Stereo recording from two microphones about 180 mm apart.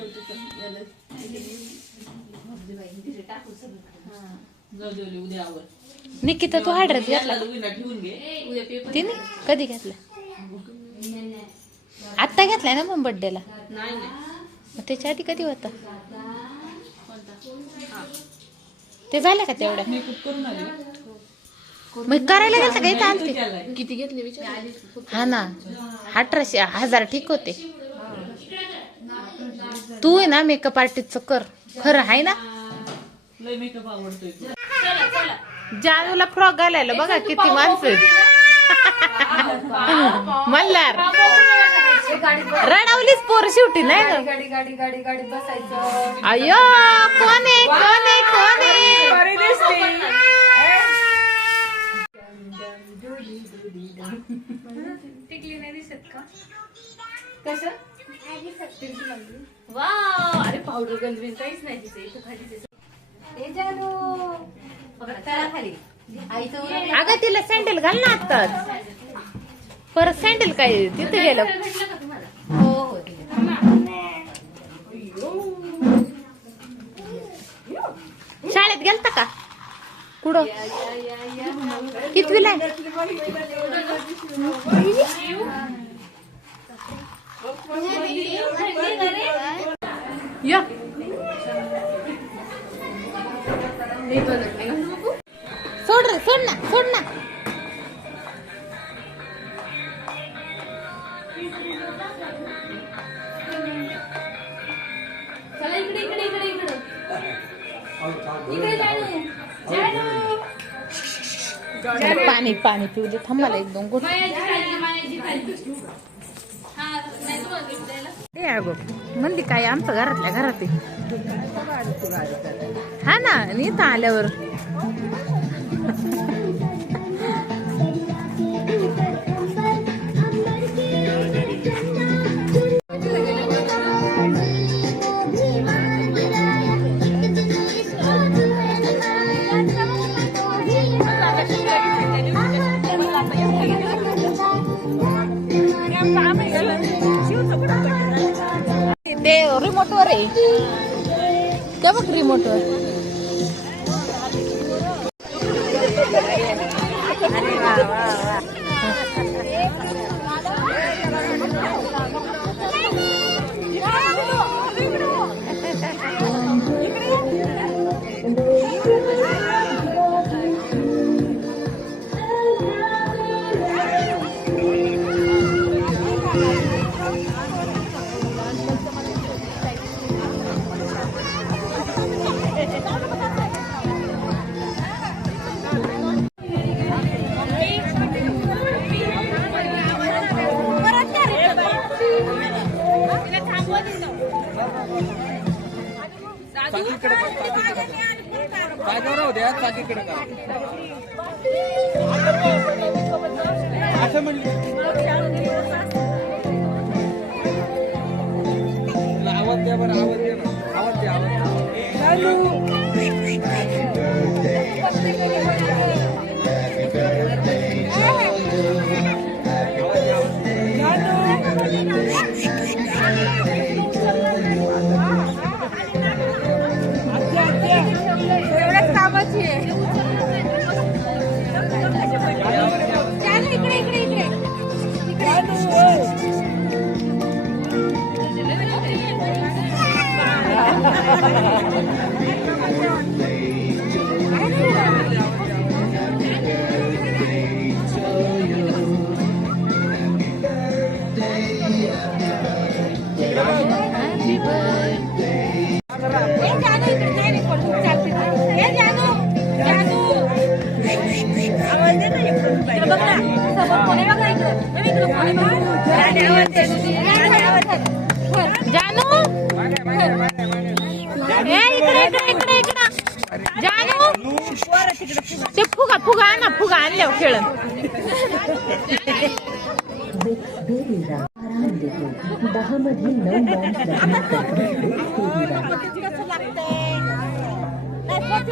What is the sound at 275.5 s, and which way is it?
Speech, 5° left (ahead or behind).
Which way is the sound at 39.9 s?
Centre (ahead or behind).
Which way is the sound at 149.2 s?
Centre (ahead or behind).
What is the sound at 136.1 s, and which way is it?
Music, 70° left (ahead or behind).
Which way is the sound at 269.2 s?
60° right (ahead or behind).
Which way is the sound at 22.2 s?
10° right (ahead or behind).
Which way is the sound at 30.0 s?
15° right (ahead or behind).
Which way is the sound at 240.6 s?
40° left (ahead or behind).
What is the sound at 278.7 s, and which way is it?
Chatter, 50° right (ahead or behind).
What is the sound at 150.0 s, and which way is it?
Music, 10° right (ahead or behind).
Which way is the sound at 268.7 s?
5° left (ahead or behind).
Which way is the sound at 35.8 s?
10° right (ahead or behind).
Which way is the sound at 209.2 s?
65° right (ahead or behind).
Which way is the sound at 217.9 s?
25° right (ahead or behind).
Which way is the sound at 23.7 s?
Centre (ahead or behind).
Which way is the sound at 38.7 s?
Centre (ahead or behind).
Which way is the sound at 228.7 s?
15° right (ahead or behind).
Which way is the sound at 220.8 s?
40° right (ahead or behind).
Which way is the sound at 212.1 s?
55° right (ahead or behind).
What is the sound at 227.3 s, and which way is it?
Music, 35° right (ahead or behind).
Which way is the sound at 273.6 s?
10° left (ahead or behind).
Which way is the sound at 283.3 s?
50° left (ahead or behind).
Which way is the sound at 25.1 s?
5° right (ahead or behind).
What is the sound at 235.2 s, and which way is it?
Music, 40° right (ahead or behind).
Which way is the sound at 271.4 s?
10° left (ahead or behind).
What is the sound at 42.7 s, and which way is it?
A woman's voice, 5° right (ahead or behind).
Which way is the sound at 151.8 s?
20° right (ahead or behind).